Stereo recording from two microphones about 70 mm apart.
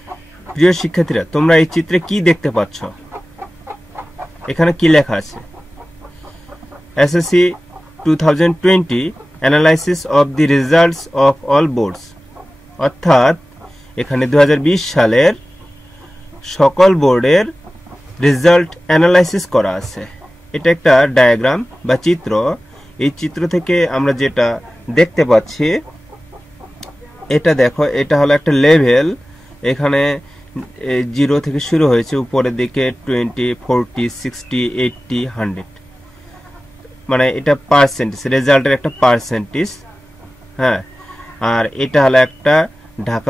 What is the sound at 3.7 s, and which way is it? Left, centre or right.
Chicken, right.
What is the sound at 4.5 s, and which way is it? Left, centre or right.
Speech, centre.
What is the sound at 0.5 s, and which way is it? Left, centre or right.
Speech, centre.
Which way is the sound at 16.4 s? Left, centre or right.
Centre.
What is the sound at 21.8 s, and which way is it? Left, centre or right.
Speech, centre.